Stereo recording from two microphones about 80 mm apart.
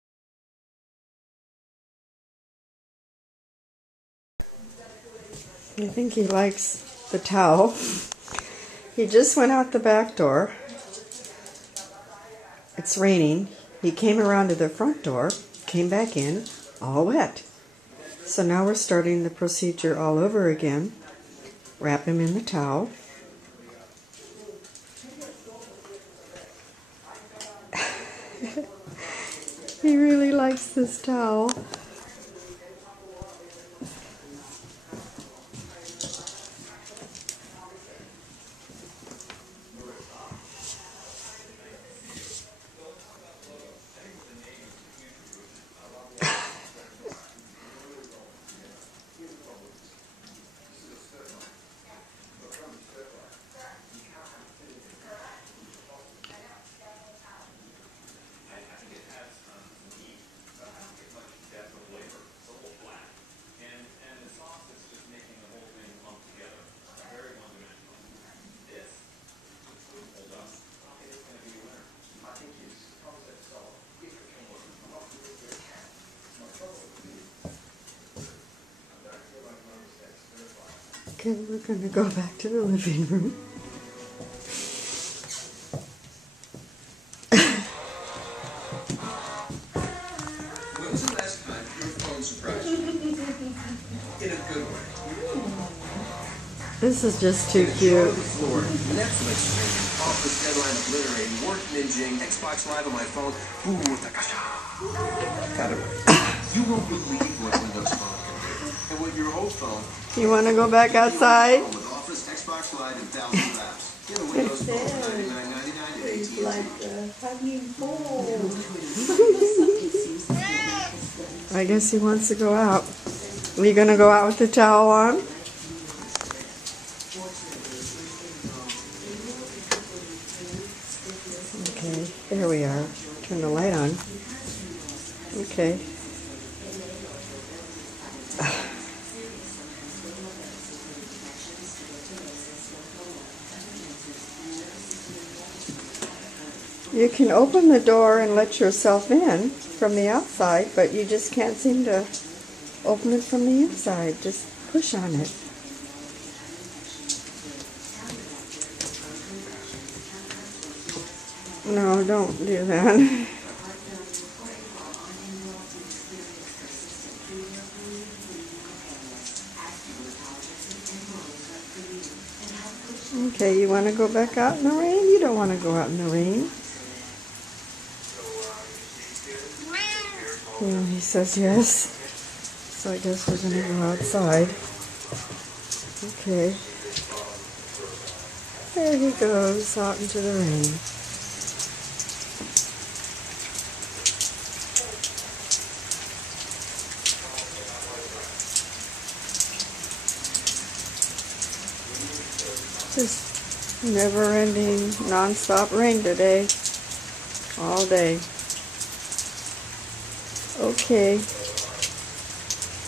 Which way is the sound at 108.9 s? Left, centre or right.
Left.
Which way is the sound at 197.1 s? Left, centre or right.
Centre.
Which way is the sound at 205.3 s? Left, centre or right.
Centre.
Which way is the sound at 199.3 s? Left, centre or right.
Centre.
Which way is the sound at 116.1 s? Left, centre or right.
Centre.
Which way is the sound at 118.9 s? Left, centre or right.
Centre.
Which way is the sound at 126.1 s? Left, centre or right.
Centre.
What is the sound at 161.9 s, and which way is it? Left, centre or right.
Speech, centre.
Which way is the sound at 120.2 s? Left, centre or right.
Centre.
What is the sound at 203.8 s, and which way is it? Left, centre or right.
Speech, centre.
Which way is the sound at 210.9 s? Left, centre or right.
Centre.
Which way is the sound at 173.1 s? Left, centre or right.
Centre.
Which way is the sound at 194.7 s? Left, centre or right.
Centre.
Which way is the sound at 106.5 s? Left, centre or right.
Left.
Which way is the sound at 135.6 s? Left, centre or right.
Centre.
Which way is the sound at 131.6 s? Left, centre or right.
Centre.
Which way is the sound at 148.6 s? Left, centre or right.
Centre.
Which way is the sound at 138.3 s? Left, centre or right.
Centre.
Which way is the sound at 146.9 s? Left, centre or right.
Centre.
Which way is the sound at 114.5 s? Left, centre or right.
Centre.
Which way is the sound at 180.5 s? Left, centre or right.
Centre.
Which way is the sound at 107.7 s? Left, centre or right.
Left.